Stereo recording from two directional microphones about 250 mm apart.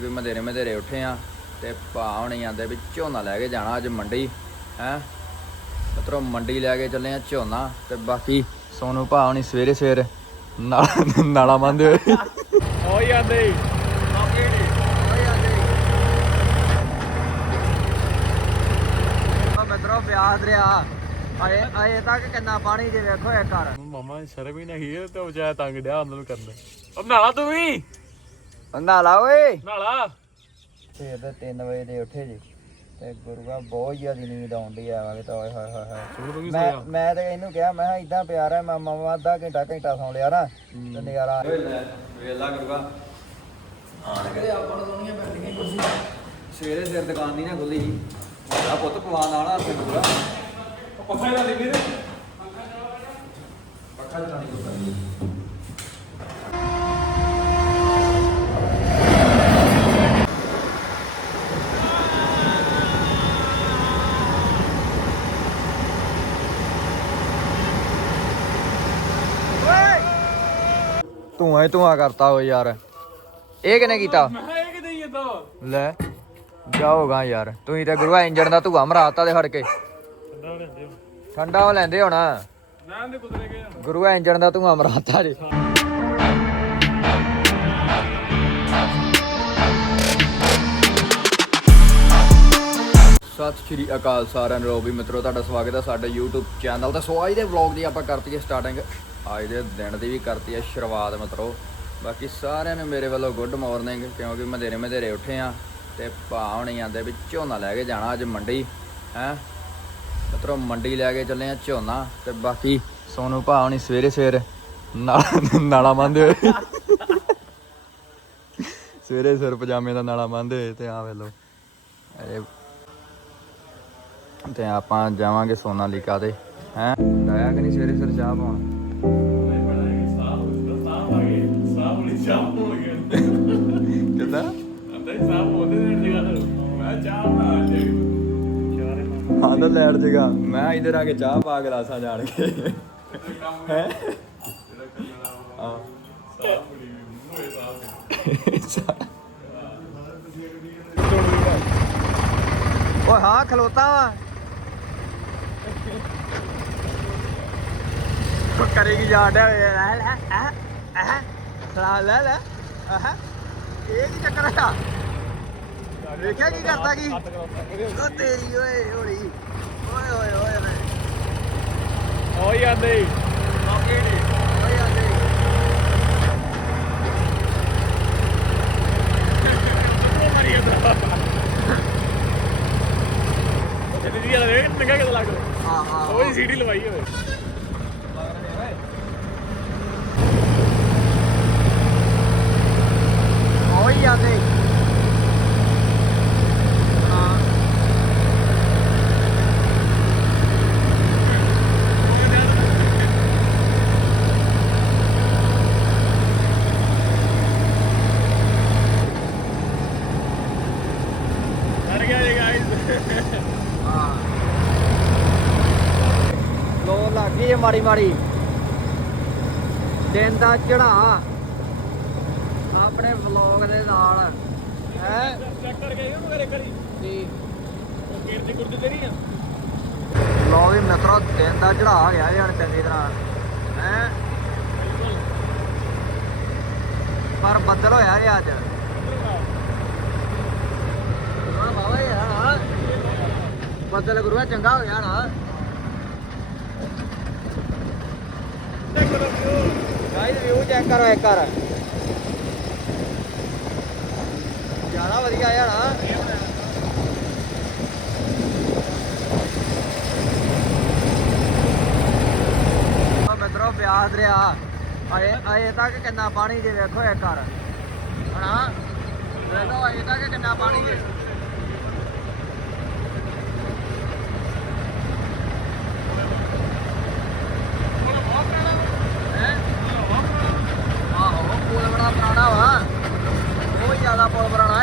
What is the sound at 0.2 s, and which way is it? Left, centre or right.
Speech, centre.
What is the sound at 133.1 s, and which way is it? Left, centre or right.
Music, centre.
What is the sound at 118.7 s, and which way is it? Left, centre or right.
Speech, centre.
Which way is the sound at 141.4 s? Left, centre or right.
Centre.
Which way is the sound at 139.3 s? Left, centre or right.
Centre.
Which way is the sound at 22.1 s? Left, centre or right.
Centre.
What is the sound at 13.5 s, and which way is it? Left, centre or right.
Vehicle, centre.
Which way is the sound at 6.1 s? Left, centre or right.
Centre.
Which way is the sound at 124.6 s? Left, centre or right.
Centre.